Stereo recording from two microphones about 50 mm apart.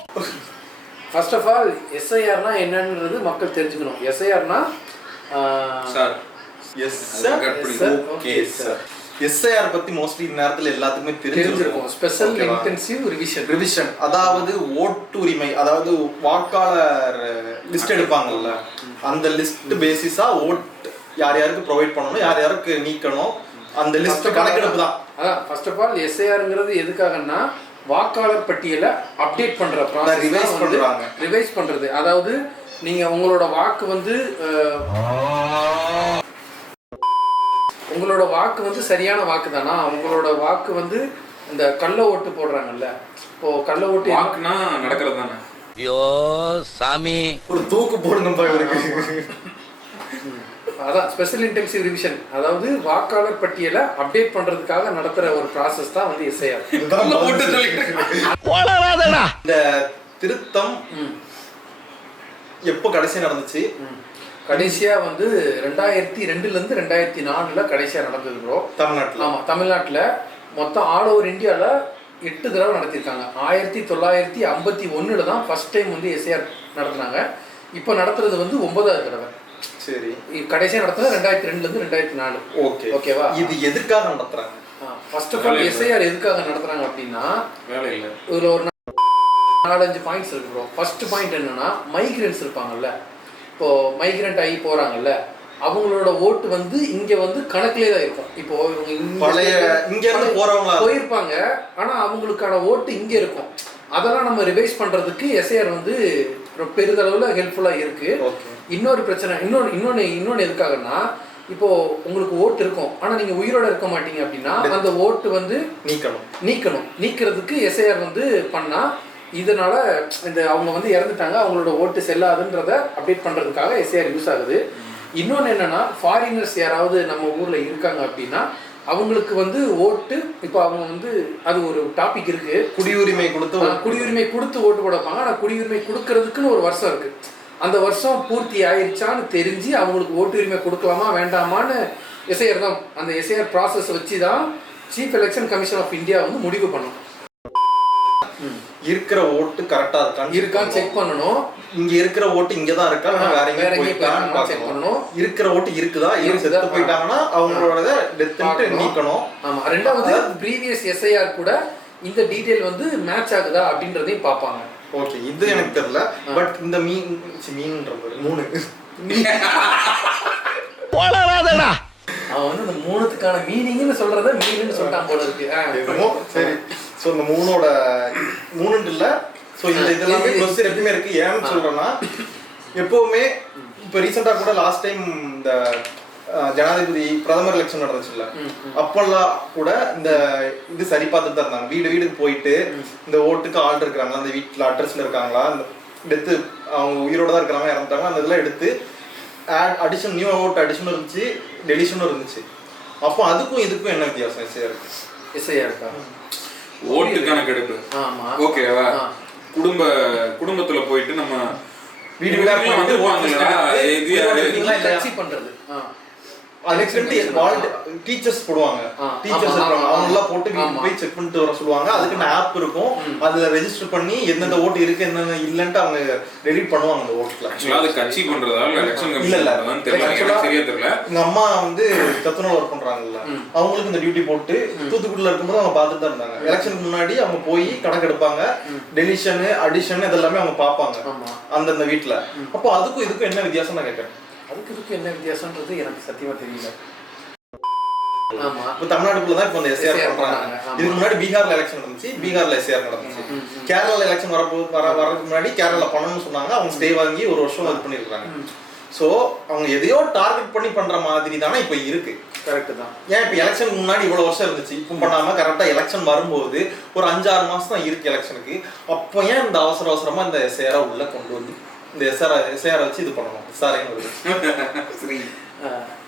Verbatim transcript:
First of all எஸ்ஐஆர்னா என்னன்றது மக்கள் தெரிஞ்சுக்கணும். எஸ்ஐஆர்னா sir yes sir okay sir SIR பத்தி மோஸ்ட்லி இந்த நேரத்துல எல்லாத்துக்குமே தெரிஞ்சிருக்கும். ஸ்பெஷல் இன்டென்சிவ் ரிவிஷன் ரிவிஷன் அதாவது ஓட்டுரிமை, அதாவது வாக்காளர் லிஸ்ட் எடுப்பாங்கல்ல, அந்த லிஸ்ட் பேசிஸா ஓட் யார் யாருக்கு ப்ரொவைட் பண்ணணும், யார் யாருக்கு நீக்கணும், அந்த லிஸ்ட் கணக்கெடுப்பு தான். அதான் ஃபர்ஸ்ட் ஆஃப் ஆல் எஸ்ஐஆர்ங்கிறது எதுக்காகன்னா வாக்காளர் பட்டியலை அப்டேட் பண்ற ப்ராசஸ், ரிவைஸ் பண்றாங்க. ரிவைஸ் பண்றது அதாவது நீங்க உங்களோட வாக்கு வந்து உங்களோட வாக்கு வந்து சரியான வாக்கு தானா, உங்களோட வாக்கு வந்து இந்த கள்ள ஓட்டு போடுறாங்கல்ல, இப்போ கள்ள ஓட்டு வாக்குனா நடக்கிறது தானே. ஐயோ சாமி ஒரு தூக்கு போடுங்கப்பா இவருக்கு. அதான் ஸ்பெஷல் இன்டென்சிவ் ரிவிஷன், அதாவது வாக்காளர் பட்டியலை அப்டேட் பண்றதுக்காக நடத்துற ஒரு ப்ராசஸ் தான் வந்து எஸ்ஐஆர். இந்த திருத்தம் எப்போ கடைசியா நடந்துச்சு? கடைசியா வந்து ரெண்டாயிரத்தி ரெண்டுல இருந்து ரெண்டாயிரத்தி நாலுல கடைசியா நடந்தது ப்ரோ தமிழ்நாட்டில். ஆமா தமிழ்நாட்டில் மொத்தம் ஆல் ஓவர் இந்தியாவில் எட்டு தடவை நடத்திருக்காங்க. ஆயிரத்தி தொள்ளாயிரத்தி ஐம்பத்தி ஒன்னுல தான் ஃபர்ஸ்ட் டைம் வந்து எஸ்ஐஆர் நடத்தினாங்க. இப்போ நடத்துறது வந்து ஒன்பதாவது தடவை. சரி, கடைசியாக நடத்துறது ரெண்டாயிரத்தி ரெண்டுல இருந்து ரெண்டாயிரத்தி நாலு. ஓகே ஓகேவா. இது எதுக்காக நடத்துறாங்க? ஃபர்ஸ்ட் ஆஃப் ஆல் எஸ்ஐஆர் எதுக்காக நடத்துறாங்க அப்படின்னா வேலை இல்லை. இதுல ஒரு நாலஞ்சு பாயிண்ட்ஸ் இருக்கு ப்ரோ. ஃபர்ஸ்ட் பாயிண்ட் என்னன்னா மைக்ரன்ஸ் இருப்பாங்கல்ல, இப்போ மைக்ரண்ட் ஆகி போறாங்கல்ல, அவங்களோட ஓட்டு வந்து இங்க வந்து கணக்குலேயே தான் இருக்கும். இப்போ இங்க இருந்து போறவங்க போயிருப்பாங்க, ஆனா அவங்களுக்கான ஓட்டு இங்க இருக்கும். அதெல்லாம் நம்ம ரிவைஸ் பண்றதுக்கு எஸ்ஐஆர் வந்து பெரிதளவுல ஹெல்ப்ஃபுல்லா இருக்கு. இன்னொரு பிரச்சனை இன்னொன்று இன்னொன்று இன்னொன்று எதுக்காகன்னா, இப்போ உங்களுக்கு ஓட்டு இருக்கும் ஆனா நீங்க உயிரோட இருக்க மாட்டீங்க அப்படின்னா அந்த ஓட்டு வந்து நீக்கணும் நீக்கணும் நீக்கிறதுக்கு எஸ்ஐஆர் வந்து பண்ணா, இதனால இந்த அவங்க வந்து இறந்துட்டாங்க அவங்களோட ஓட்டு செல்லாதுன்றத அப்டேட் பண்றதுக்காக எஸ்ஐஆர் யூஸ் ஆகுது. இன்னொன்று என்னன்னா, ஃபாரினர்ஸ் யாராவது நம்ம ஊர்ல இருக்காங்க அப்படின்னா அவங்களுக்கு வந்து ஓட்டு, இப்போ அவங்க வந்து அது ஒரு டாபிக் இருக்கு, குடியுரிமை கொடுத்து குடியுரிமை கொடுத்து ஓட்டு போடப்பாங்க. ஆனால் குடியுரிமை கொடுக்கறதுக்குன்னு ஒரு வருஷம் இருக்கு. அந்த வருஷம் பூர்த்தி ஆயிடுச்சான்னு தெரிஞ்சு அவங்களுக்கு ஓட்டு உரிமை கொடுக்கலாமா வேண்டாமான்னு எஸ்ஐஆர் தான், அந்த எஸ்ஐஆர் ப்ராசஸ் வச்சு தான் chief election commission of India வந்து முடிவு பண்ணணும். இருக்கிற ஓட்டு கரெக்டா இருக்கான்னு இருக்கான்னு செக் பண்ணணும். இங்க இருக்கிற ஓட்டு இங்கதான் இருக்கா வேற வேற எங்கேயும் செக் பண்ணணும். இருக்கிற ஓட்டு இருக்குதா, இருக்குதா போயிட்டாங்கன்னா அவங்களோட டெத் நீக்கணும். ஆமா, ரெண்டாவது ப்ரீவியஸ் எஸ்ஐஆர் கூட இந்த டீடைல் வந்து மேட்ச் ஆகுதா அப்படின்றதையும் பார்ப்பாங்க. ஓகே, இது எனக்கு தெரியல. பட் இந்த மீன் மீன்ன்ற மூணு அவன் வந்து இந்த மூணுத்துக்கான மீனிங்னு சொல்றத மீன்னு சொல்லிட்டான் போல இருக்கு. சரி, ஸோ இந்த மூணோட மூணுன்னு இல்லை. ஸோ இந்த இதெல்லாமே ப்ரொசீஜர் எப்பயுமே இருக்கு. ஏன்னு சொல்றேன்னா, எப்பவுமே இப்போ ரீசெண்டாக கூட லாஸ்ட் டைம் இந்த ஜனாதிபதி பிரதமர் எலெக்ஷன் நடந்துச்சுல்ல, அப்பெல்லாம் கூட இந்த இது சரி பார்த்துட்டு தான் இருந்தாங்க. வீடு வீடுக்கு போயிட்டு இந்த ஓட்டுக்கு ஆள் இருக்கிறாங்களா, அந்த வீட்டில் அட்ரஸ்ல இருக்காங்களா, அந்த டெத்து அவங்க உயிரோட தான் இருக்கிறாங்க இறந்துட்டாங்க, அந்த இதெல்லாம் எடுத்து ஆட் அடிஷன் நியூ ஓட் அடிஷனும் இருந்துச்சு, டெலிஷனும் இருந்துச்சு. அப்போ அதுக்கும் இதுக்கும் என்ன வித்தியாசம்? எஸ்ஐஆர் எஸ்ஐஆர் இருக்கா ஓட்டு கணக்கெடுப்பு. ஆமா, ஓகேவா. குடும்ப குடும்பத்துல போயிட்டு நம்ம வீடு வீடா வந்து பண்றது, டீச்சர்ஸ் போடுவாங்க, டீச்சர்ஸ் இருப்பாங்க, அவங்க எல்லாம் போட்டு வீட்டுக்கு போய் செக் பண்ணிட்டு வர சொல்லுவாங்க. அதுக்கு ஆப் இருக்கும், அதுல ரெஜிஸ்டர் பண்ணி எந்தெந்த ஓட்டு இருக்கு என்னென்ன இல்லன்ட்டு அவங்க டெலீட் பண்ணுவாங்க அந்த ஓட்டுல. அது கட்சி பண்றதா இல்ல எலெக்ஷன் கமிஷன்? இல்ல இல்ல, சரியா தெரியல. எங்க அம்மா வந்து சத்துணவு ஒர்க் பண்றாங்கல்ல, அவங்களுக்கு இந்த டியூட்டி போட்டு தூத்துக்குடியில இருக்கும்போது அவங்க பார்த்துட்டு தான் இருந்தாங்க. எலெக்ஷனுக்கு முன்னாடி அவங்க போய் கணக்கு எடுப்பாங்க, டெலிஷன் அடிஷன் இதெல்லாமே அவங்க பார்ப்பாங்க அந்தந்த வீட்டுல. அப்போ அதுக்கும் இதுக்கும் என்ன வித்தியாசம் நான் கேட்கறேன். அதுக்கு இதுக்கு என்ன வித்தியாசம்ன்றது எனக்கு சத்தியமா தெரியல. ஆமா, இப்போ தமிழ்நாட்டுக்குள்ள தான் இப்போ இந்த எஸ்ஐஆர் பண்றாங்க. இதுக்கு முன்னாடி பீகார்ல எலெக்ஷன் நடந்துச்சு, பீகார்ல எஸ்ஐஆர் நடந்துச்சு. கேரளால எலெக்ஷன் வரப்போ வர வரதுக்கு முன்னாடி கேரளா பண்ணணும்னு சொன்னாங்க, அவங்க ஸ்டே வாங்கி ஒரு வருஷம் இது பண்ணிருக்காங்க. ஸோ அவங்க எதையோ டார்கெட் பண்ணி பண்ற மாதிரி தானே இப்போ இருக்கு. கரெக்ட் தான். ஏன் இப்போ எலெக்ஷனுக்கு முன்னாடி இவ்வளவு வருஷம் இருந்துச்சு, இப்போ பண்ணாம கரெக்டா எலெக்ஷன் வரும்போது ஒரு அஞ்சாறு மாசம் தான் இருக்கு எலெக்ஷனுக்கு. அப்போ ஏன் இந்த அவசர அவசரமா இந்த எஸ்ஐஆர் உள்ள கொண்டு வந்து இந்த எஸ்ஆர் எஸ்ஐஆர் வச்சு இது பண்ணணும்? எஸ்ஆர்ஐன்னு வருது.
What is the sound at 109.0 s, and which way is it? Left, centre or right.
Speech, left.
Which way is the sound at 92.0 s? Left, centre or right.
Centre.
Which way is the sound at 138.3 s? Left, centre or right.
Centre.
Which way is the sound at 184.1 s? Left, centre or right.
Centre.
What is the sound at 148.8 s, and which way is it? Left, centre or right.
A man's voice, centre.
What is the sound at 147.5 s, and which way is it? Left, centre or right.
Beep, centre.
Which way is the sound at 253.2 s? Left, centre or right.
Centre.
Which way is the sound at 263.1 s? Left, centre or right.
Centre.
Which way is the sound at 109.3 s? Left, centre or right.
Centre.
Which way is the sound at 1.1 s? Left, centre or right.
Centre.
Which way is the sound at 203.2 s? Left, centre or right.
Centre.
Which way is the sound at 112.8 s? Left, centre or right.
Centre.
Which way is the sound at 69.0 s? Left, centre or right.
Centre.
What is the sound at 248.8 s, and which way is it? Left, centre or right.
A man's voice, centre.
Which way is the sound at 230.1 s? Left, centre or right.
Centre.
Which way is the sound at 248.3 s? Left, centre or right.
Centre.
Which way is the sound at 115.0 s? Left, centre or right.
Centre.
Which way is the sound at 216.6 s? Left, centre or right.
Centre.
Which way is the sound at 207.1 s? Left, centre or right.
Centre.